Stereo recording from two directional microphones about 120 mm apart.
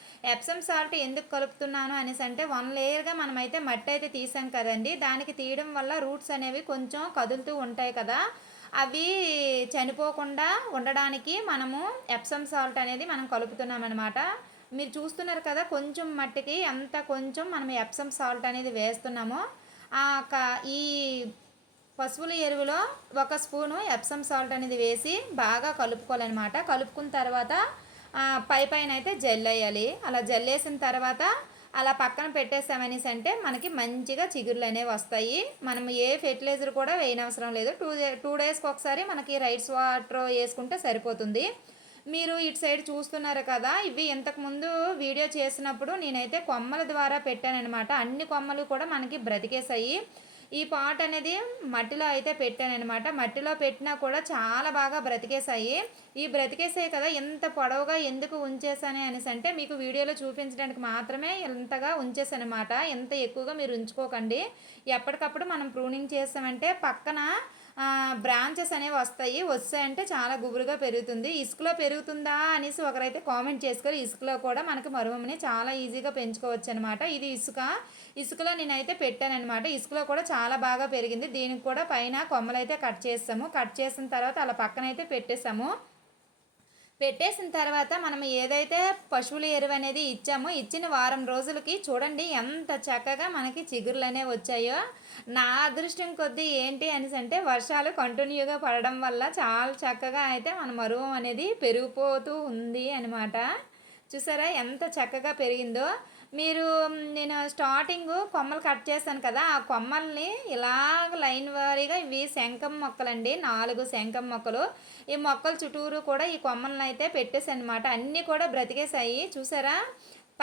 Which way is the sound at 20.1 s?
40° right (ahead or behind).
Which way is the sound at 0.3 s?
40° right (ahead or behind).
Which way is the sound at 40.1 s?
40° right (ahead or behind).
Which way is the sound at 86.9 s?
40° right (ahead or behind).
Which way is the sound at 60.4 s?
40° right (ahead or behind).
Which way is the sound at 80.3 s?
40° right (ahead or behind).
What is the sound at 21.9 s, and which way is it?
A woman's voice, 40° right (ahead or behind).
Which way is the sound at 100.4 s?
40° right (ahead or behind).